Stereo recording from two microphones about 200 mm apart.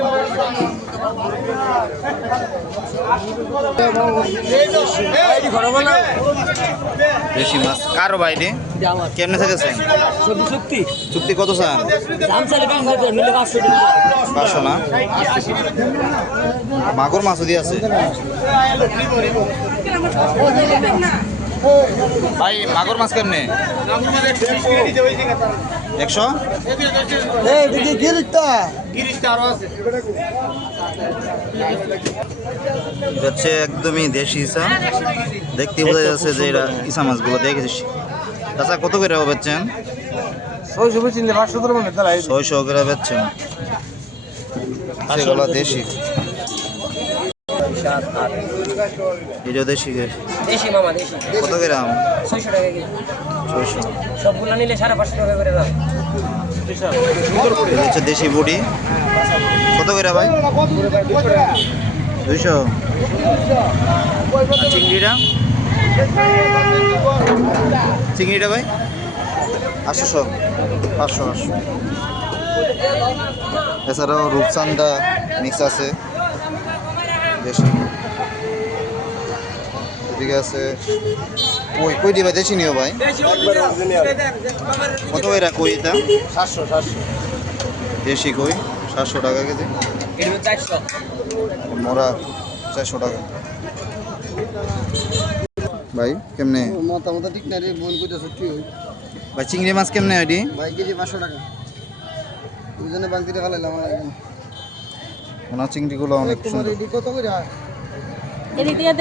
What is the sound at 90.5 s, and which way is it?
Speech, 45° right (ahead or behind).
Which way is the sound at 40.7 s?
15° right (ahead or behind).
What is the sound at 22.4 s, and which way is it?
Speech, 5° left (ahead or behind).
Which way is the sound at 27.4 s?
15° right (ahead or behind).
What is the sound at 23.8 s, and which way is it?
Speech, 55° right (ahead or behind).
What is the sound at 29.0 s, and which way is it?
Speech, 60° right (ahead or behind).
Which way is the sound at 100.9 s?
45° right (ahead or behind).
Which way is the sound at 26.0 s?
Centre (ahead or behind).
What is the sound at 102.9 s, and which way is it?
Speech, 45° right (ahead or behind).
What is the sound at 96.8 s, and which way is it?
Speech, 45° right (ahead or behind).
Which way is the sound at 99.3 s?
Centre (ahead or behind).